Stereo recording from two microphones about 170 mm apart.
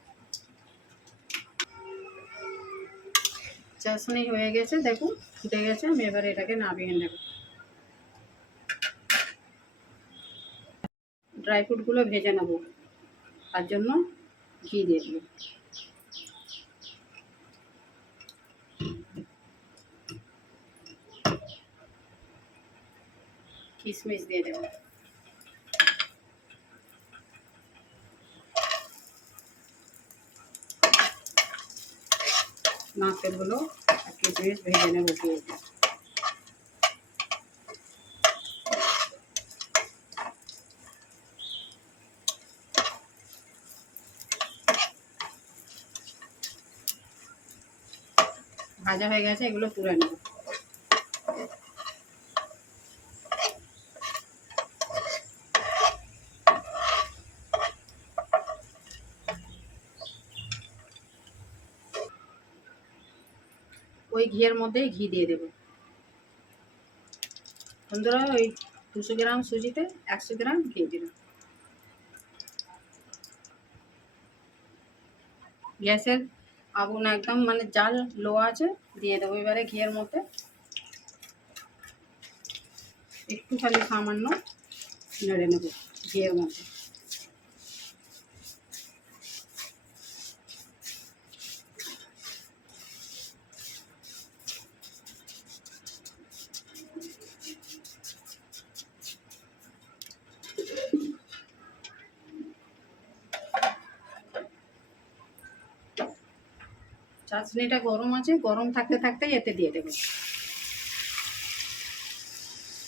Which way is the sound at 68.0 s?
15° left (ahead or behind).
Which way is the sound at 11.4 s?
10° left (ahead or behind).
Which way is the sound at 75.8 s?
10° left (ahead or behind).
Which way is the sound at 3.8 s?
20° left (ahead or behind).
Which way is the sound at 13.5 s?
10° left (ahead or behind).